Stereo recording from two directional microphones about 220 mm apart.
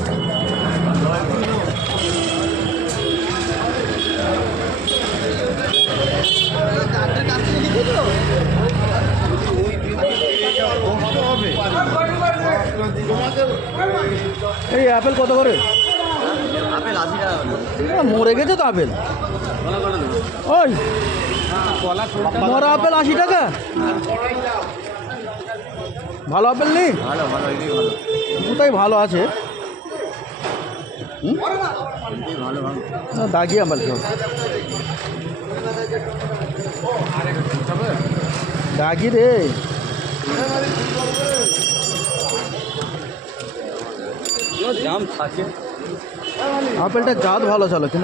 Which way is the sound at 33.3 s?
35° left (ahead or behind).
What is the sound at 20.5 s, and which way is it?
A man's voice, 35° left (ahead or behind).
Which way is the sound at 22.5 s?
35° left (ahead or behind).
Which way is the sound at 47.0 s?
35° left (ahead or behind).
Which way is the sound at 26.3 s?
35° left (ahead or behind).